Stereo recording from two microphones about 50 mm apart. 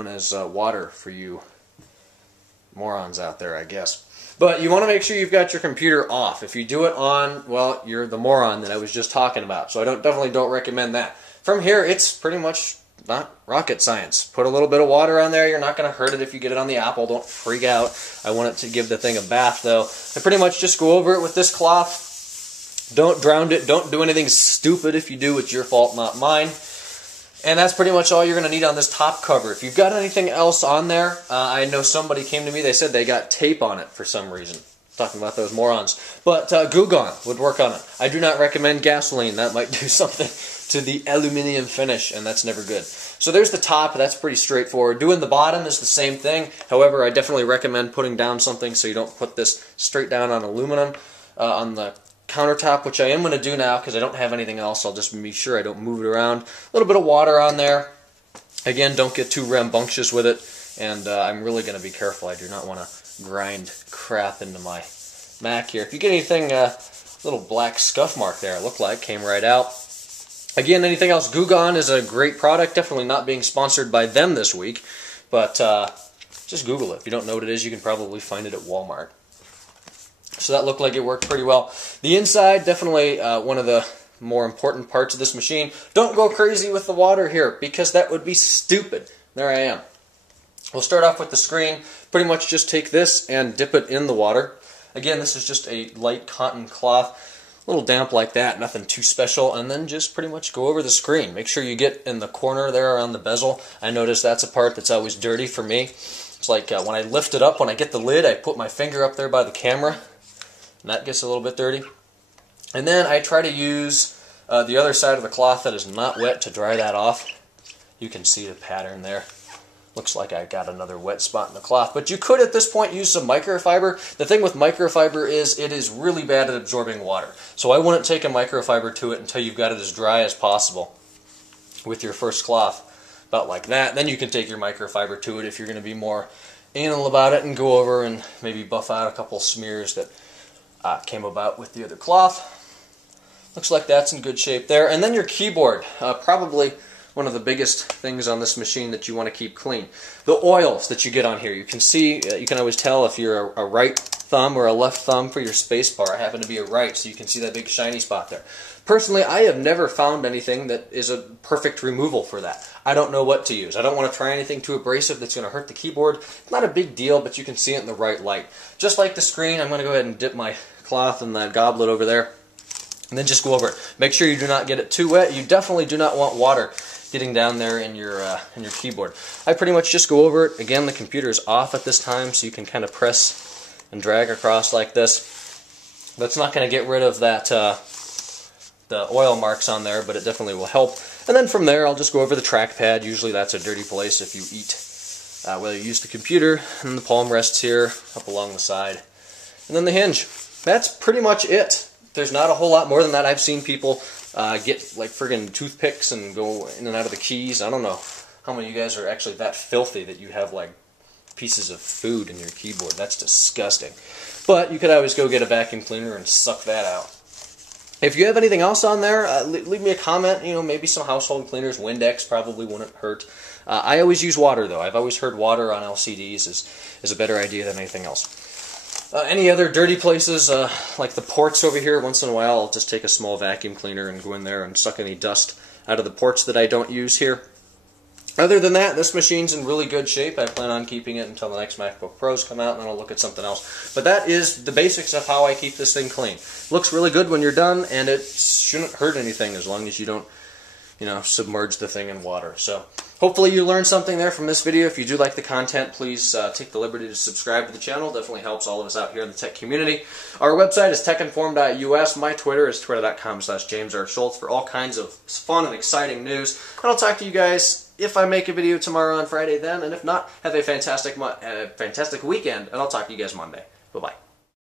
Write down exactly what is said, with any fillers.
as uh, water for you morons out there, I guess. But you want to make sure you've got your computer off. If you do it on, well, you're the moron that I was just talking about. So I don't definitely don't recommend that. From here, it's pretty much not rocket science. Put a little bit of water on there. You're not going to hurt it if you get it on the Apple. Don't freak out. I want it to give the thing a bath, though. I pretty much just go over it with this cloth. Don't drown it. Don't do anything stupid. If you do, it's your fault, not mine. And that's pretty much all you're going to need on this top cover. If you've got anything else on there, uh, I know somebody came to me, they said they got tape on it for some reason. Talking about those morons. But uh, Goo Gone would work on it. I do not recommend gasoline. That might do something to the aluminum finish, and that's never good. So there's the top. That's pretty straightforward. Doing the bottom is the same thing. However, I definitely recommend putting down something so you don't put this straight down on aluminum uh, on the countertop, which I am going to do now because I don't have anything else. I'll just be sure I don't move it around. A little bit of water on there. Again, don't get too rambunctious with it, and uh, I'm really going to be careful. I do not want to grind crap into my Mac here. If you get anything, uh, little black scuff mark there, it looked like, came right out. Again, anything else, Goo Gone is a great product. Definitely not being sponsored by them this week, but uh, just Google it. If you don't know what it is, you can probably find it at Walmart. So that looked like it worked pretty well. The inside, definitely uh, one of the more important parts of this machine. Don't go crazy with the water here, because that would be stupid. There I am. We'll start off with the screen. Pretty much just take this and dip it in the water. Again, this is just a light cotton cloth. A little damp like that, nothing too special. And then just pretty much go over the screen. Make sure you get in the corner there around the bezel. I notice that's a part that's always dirty for me. It's like uh, when I lift it up, when I get the lid, I put my finger up there by the camera. And that gets a little bit dirty. And then I try to use uh, the other side of the cloth that is not wet to dry that off. You can see the pattern there. Looks like I got another wet spot in the cloth. But you could at this point use some microfiber. The thing with microfiber is it is really bad at absorbing water. So I wouldn't take a microfiber to it until you've got it as dry as possible with your first cloth. About like that. Then you can take your microfiber to it if you're going to be more anal about it and go over and maybe buff out a couple smears that Uh, came about with the other cloth. Looks like that's in good shape there. And then your keyboard, uh, probably one of the biggest things on this machine that you want to keep clean. The oils that you get on here, you can see, uh, you can always tell if you're a, a right thumb or a left thumb for your space bar. I happen to be a right, so you can see that big shiny spot there. Personally, I have never found anything that is a perfect removal for that. I don't know what to use. I don't want to try anything too abrasive that's going to hurt the keyboard. It's not a big deal, but you can see it in the right light. Just like the screen, I'm going to go ahead and dip my cloth in the goblet over there, and then just go over it. Make sure you do not get it too wet. You definitely do not want water getting down there in your uh, in your keyboard. I pretty much just go over it. Again, the computer is off at this time, so you can kind of press and drag across like this. That's not going to get rid of that uh, the oil marks on there, but it definitely will help. And then from there, I'll just go over the trackpad. Usually that's a dirty place if you eat, uh, whether you use the computer, and the palm rests here, up along the side. And then the hinge. That's pretty much it. There's not a whole lot more than that. I've seen people uh, get like friggin' toothpicks and go in and out of the keys. I don't know how many of you guys are actually that filthy that you have like pieces of food in your keyboard. That's disgusting. But you could always go get a vacuum cleaner and suck that out. If you have anything else on there, uh, leave me a comment. You know, maybe some household cleaners. Windex probably wouldn't hurt. Uh, I always use water though. I've always heard water on L C Ds is, is a better idea than anything else. Uh, any other dirty places, uh, like the ports over here, once in a while I'll just take a small vacuum cleaner and go in there and suck any dust out of the ports that I don't use here. Other than that, this machine's in really good shape. I plan on keeping it until the next MacBook Pros come out, and then I'll look at something else. But that is the basics of how I keep this thing clean. Looks really good when you're done, and it shouldn't hurt anything as long as you don't, you know, submerge the thing in water. So hopefully you learned something there from this video. If you do like the content, please uh, take the liberty to subscribe to the channel. Definitely helps all of us out here in the tech community. Our website is tech informed dot U S. My Twitter is twitter dot com slash James R. Schultz for all kinds of fun and exciting news. And I'll talk to you guys if I make a video tomorrow on Friday then. And if not, have a fantastic, uh, fantastic weekend, and I'll talk to you guys Monday. Bye-bye.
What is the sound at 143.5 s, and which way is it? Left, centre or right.
Speech, centre.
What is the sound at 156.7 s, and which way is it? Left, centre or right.
Speech, right.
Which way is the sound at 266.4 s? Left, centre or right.
Left.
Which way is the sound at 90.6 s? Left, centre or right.
Right.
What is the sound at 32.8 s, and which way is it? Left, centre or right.
Speech, right.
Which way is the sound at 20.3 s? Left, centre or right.
Centre.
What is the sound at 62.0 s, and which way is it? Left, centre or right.
Speech, right.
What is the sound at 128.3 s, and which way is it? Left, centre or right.
Speech, right.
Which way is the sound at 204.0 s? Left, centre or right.
Right.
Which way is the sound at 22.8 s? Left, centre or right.
Centre.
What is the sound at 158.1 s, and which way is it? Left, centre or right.
Speech, right.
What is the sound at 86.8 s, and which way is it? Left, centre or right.
Speech, right.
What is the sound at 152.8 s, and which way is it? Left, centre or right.
Speech, right.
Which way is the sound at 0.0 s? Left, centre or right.
Right.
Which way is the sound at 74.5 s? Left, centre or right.
Right.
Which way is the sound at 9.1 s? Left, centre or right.
Right.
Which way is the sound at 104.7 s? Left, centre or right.
Centre.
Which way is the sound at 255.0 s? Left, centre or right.
Right.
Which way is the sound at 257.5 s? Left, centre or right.
Right.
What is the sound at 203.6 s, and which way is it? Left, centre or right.
Speech, right.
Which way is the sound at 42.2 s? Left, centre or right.
Right.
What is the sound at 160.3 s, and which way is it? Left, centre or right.
Speech, right.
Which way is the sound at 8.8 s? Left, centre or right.
Right.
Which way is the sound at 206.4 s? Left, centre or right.
Right.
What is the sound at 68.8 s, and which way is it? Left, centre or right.
Speech, right.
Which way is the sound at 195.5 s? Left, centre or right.
Right.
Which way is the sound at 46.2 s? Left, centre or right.
Right.